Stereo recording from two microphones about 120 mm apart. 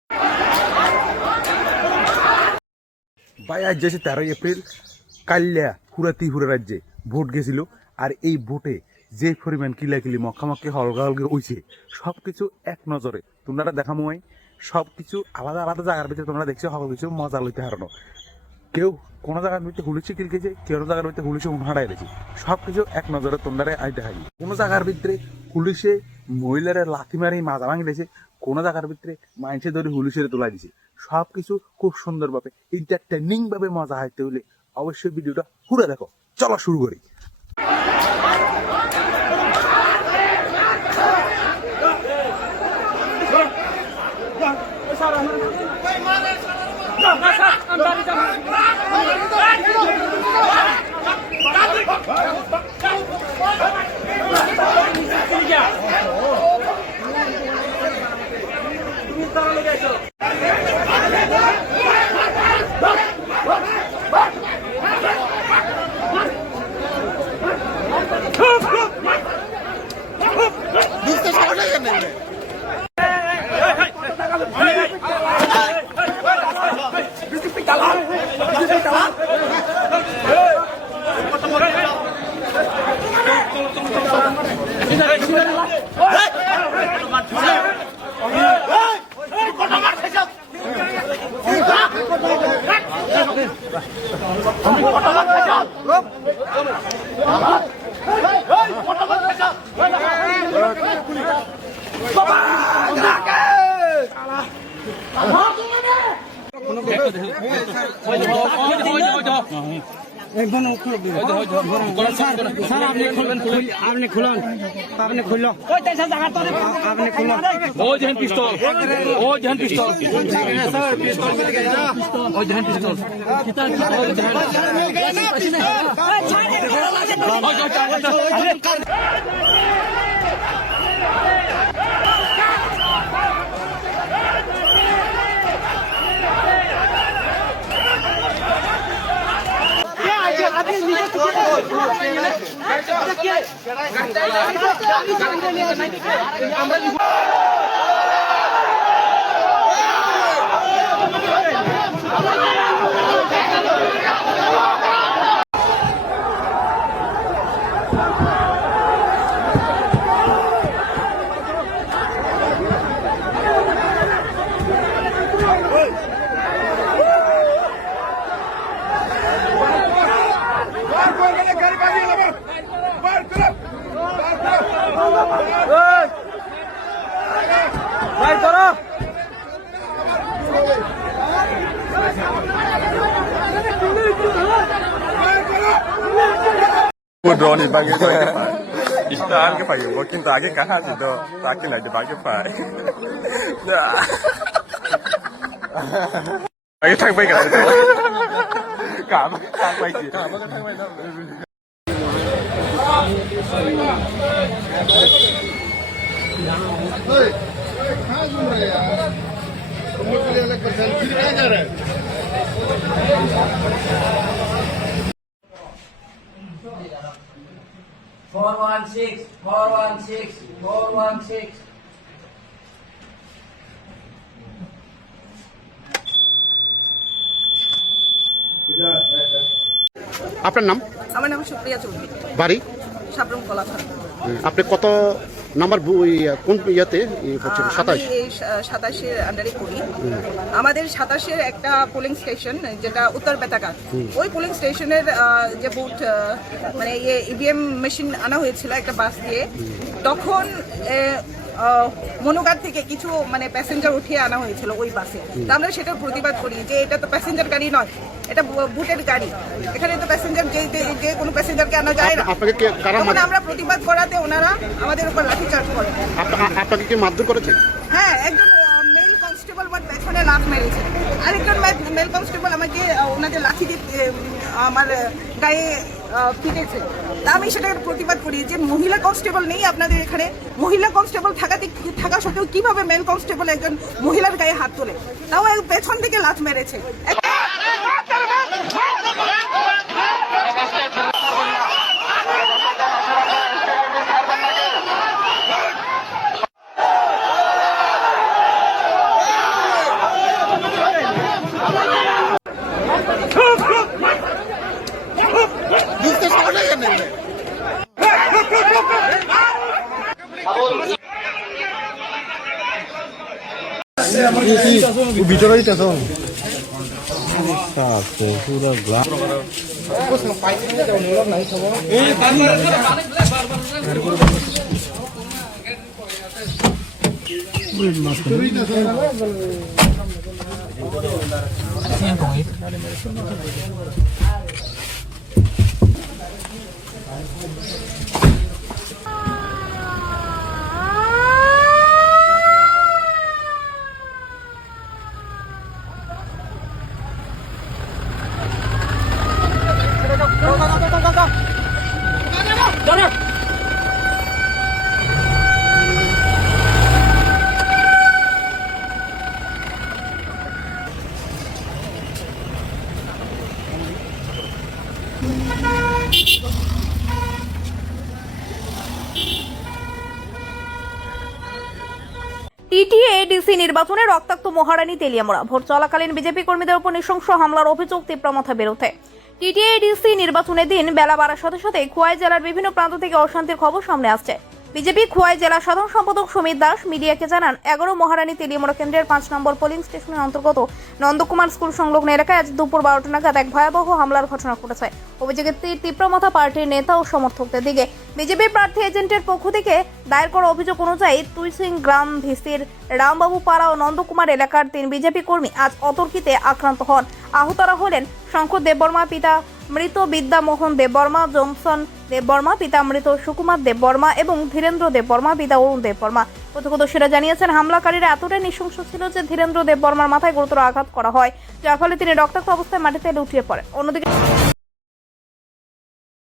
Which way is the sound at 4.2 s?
30° right (ahead or behind).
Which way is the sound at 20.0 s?
15° right (ahead or behind).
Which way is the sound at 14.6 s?
15° right (ahead or behind).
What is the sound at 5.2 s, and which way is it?
Speech, 20° right (ahead or behind).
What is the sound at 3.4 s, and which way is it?
A man's voice, 15° right (ahead or behind).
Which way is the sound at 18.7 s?
25° right (ahead or behind).